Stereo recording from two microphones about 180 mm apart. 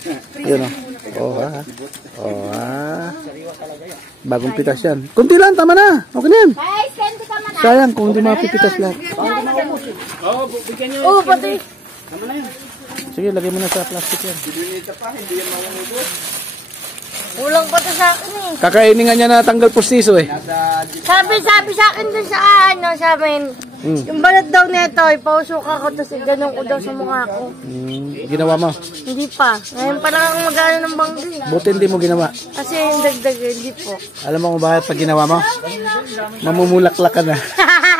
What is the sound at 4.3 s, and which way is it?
Speech, 20° right (ahead or behind).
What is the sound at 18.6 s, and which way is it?
Speech, centre (ahead or behind).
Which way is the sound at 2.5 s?
10° right (ahead or behind).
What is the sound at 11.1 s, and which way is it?
Speech, 15° left (ahead or behind).